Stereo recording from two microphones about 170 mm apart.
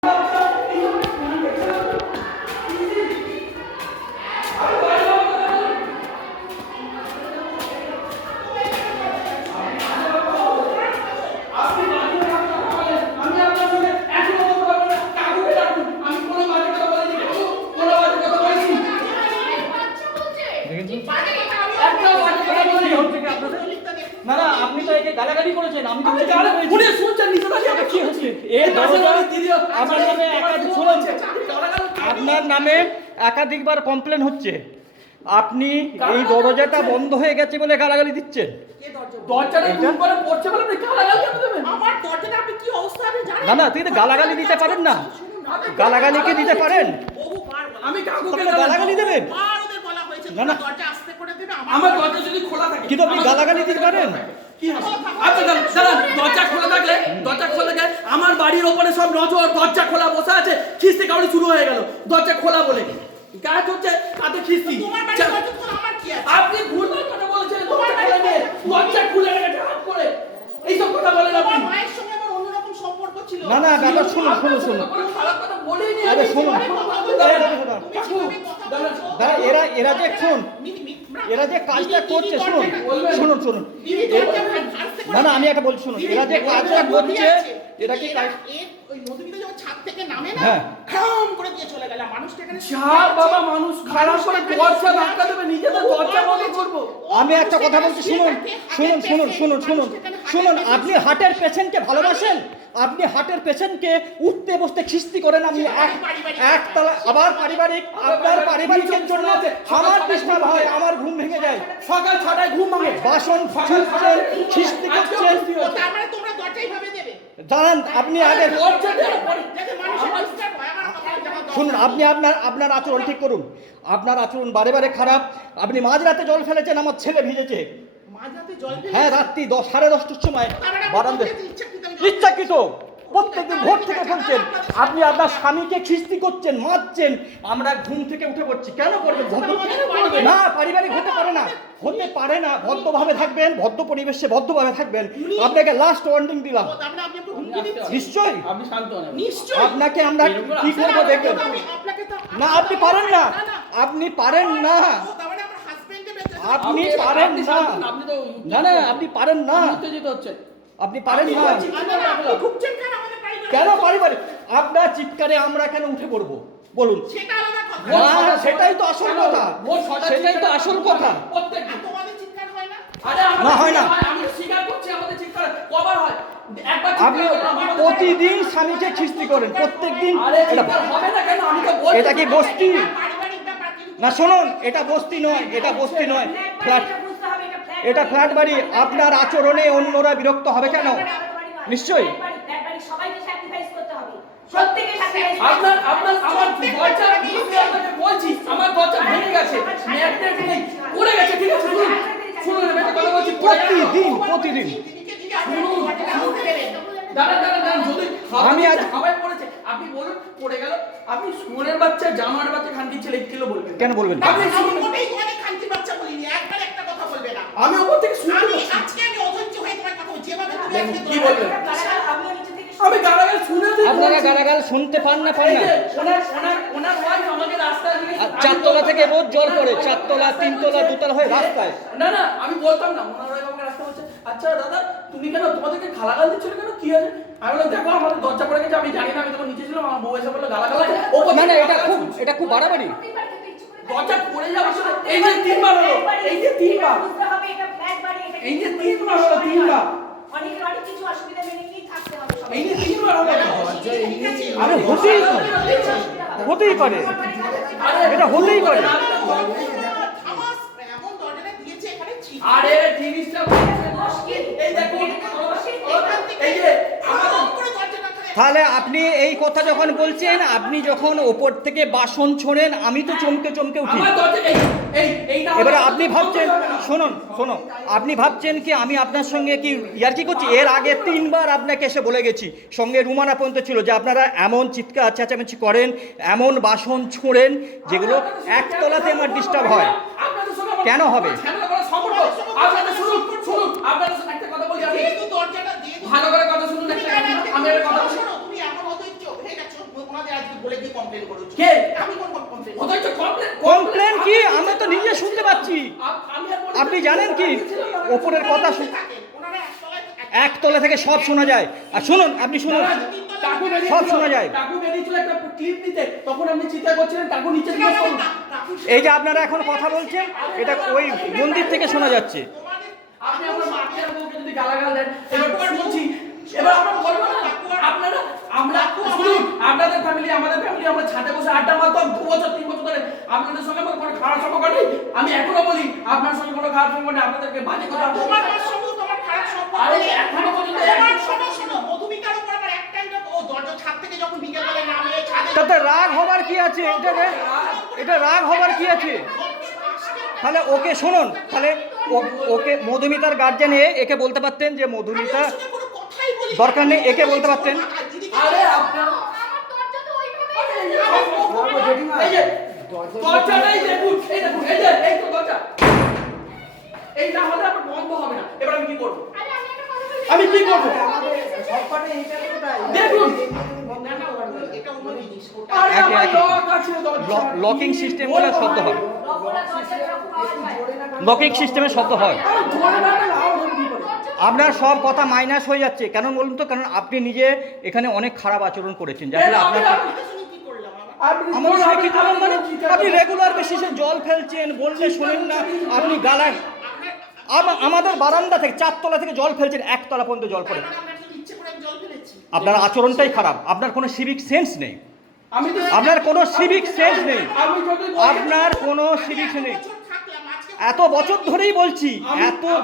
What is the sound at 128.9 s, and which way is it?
A man's voice, 50° right (ahead or behind).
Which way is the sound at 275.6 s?
55° right (ahead or behind).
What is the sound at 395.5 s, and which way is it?
A woman's voice, 35° right (ahead or behind).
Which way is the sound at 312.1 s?
35° right (ahead or behind).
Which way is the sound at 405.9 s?
65° right (ahead or behind).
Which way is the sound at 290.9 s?
25° right (ahead or behind).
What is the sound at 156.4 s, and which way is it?
Speech, 55° right (ahead or behind).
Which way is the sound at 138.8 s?
60° right (ahead or behind).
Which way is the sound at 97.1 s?
60° right (ahead or behind).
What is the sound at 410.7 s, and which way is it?
A man's voice, 60° right (ahead or behind).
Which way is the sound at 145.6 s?
65° right (ahead or behind).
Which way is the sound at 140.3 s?
55° right (ahead or behind).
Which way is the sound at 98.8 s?
55° right (ahead or behind).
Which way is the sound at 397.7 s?
45° right (ahead or behind).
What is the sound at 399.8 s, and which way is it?
A man's voice, 60° right (ahead or behind).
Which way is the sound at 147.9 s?
55° right (ahead or behind).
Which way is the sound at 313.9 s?
60° right (ahead or behind).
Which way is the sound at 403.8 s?
60° right (ahead or behind).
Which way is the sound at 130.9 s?
15° right (ahead or behind).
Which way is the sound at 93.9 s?
10° right (ahead or behind).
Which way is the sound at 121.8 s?
50° right (ahead or behind).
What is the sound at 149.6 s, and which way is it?
A woman's voice, 55° right (ahead or behind).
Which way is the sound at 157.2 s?
45° right (ahead or behind).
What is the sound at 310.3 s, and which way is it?
Speech, 70° right (ahead or behind).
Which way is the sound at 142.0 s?
45° right (ahead or behind).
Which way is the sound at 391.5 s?
65° right (ahead or behind).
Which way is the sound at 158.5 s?
60° right (ahead or behind).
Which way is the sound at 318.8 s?
55° right (ahead or behind).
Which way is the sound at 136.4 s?
45° right (ahead or behind).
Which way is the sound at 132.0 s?
Centre (ahead or behind).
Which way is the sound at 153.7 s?
65° right (ahead or behind).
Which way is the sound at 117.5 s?
45° right (ahead or behind).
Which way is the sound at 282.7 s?
65° right (ahead or behind).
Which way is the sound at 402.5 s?
55° right (ahead or behind).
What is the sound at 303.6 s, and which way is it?
Speech, 70° right (ahead or behind).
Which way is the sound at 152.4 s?
45° right (ahead or behind).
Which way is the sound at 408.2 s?
65° right (ahead or behind).